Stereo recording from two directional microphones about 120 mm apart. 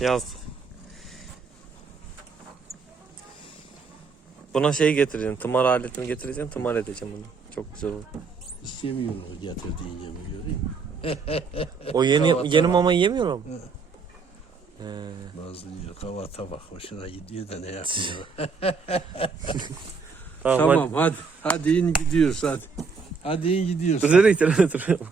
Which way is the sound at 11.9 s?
40° right (ahead or behind).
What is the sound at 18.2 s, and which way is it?
Speech, 55° left (ahead or behind).